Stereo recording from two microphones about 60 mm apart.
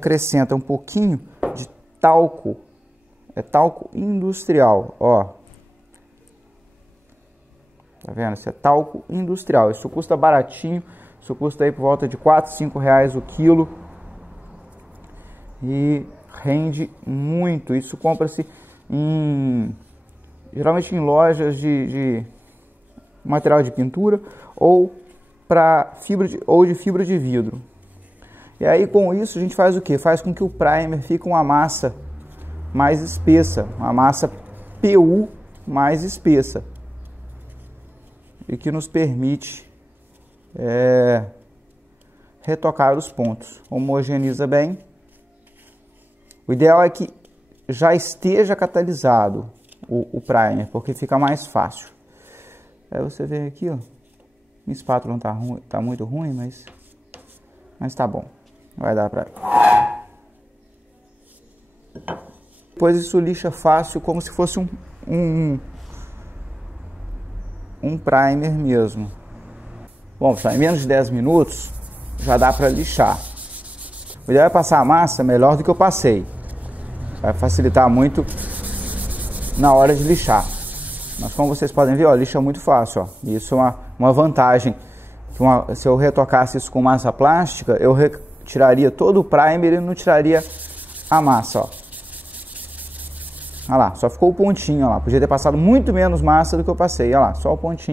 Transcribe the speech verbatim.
Acrescenta um pouquinho de talco, é talco industrial, ó. Tá vendo? Isso é talco industrial. Isso custa baratinho, isso custa aí por volta de quatro, cinco reais o quilo. E rende muito. Isso compra-se em, geralmente em lojas de, de material de pintura ou para fibra de, ou de fibra de vidro. E aí com isso a gente faz o que? Faz com que o primer fique uma massa mais espessa, uma massa P U mais espessa, e que nos permite é, retocar os pontos. Homogeneiza bem. O ideal é que já esteja catalisado o, o primer, porque fica mais fácil. Aí você vê aqui, ó, minha espátula não tá, ruim, tá muito ruim, mas, mas tá bom. Vai dar pra... Depois isso lixa fácil, como se fosse um, um, um primer mesmo. Bom, pessoal, em menos de dez minutos já dá pra lixar. O ideal é passar a massa melhor do que eu passei. Vai facilitar muito na hora de lixar. Mas como vocês podem ver, ó, lixa muito fácil. Ó. Isso é uma, uma vantagem. Uma, se eu retocasse isso com massa plástica, eu retiraria todo o primer e não tiraria a massa. Ó. Olha lá, só ficou o pontinho. Ó lá. Podia ter passado muito menos massa do que eu passei. Olha lá, só o pontinho.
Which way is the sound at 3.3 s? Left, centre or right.
Right.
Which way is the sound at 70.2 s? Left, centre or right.
Right.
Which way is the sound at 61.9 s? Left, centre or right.
Right.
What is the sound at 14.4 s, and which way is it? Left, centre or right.
Vehicle, centre.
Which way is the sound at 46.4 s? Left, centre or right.
Right.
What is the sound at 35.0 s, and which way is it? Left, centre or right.
Speech, right.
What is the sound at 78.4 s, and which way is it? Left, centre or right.
Rub, right.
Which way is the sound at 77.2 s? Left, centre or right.
Right.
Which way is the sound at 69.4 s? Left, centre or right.
Centre.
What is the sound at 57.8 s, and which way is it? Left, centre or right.
Speech, right.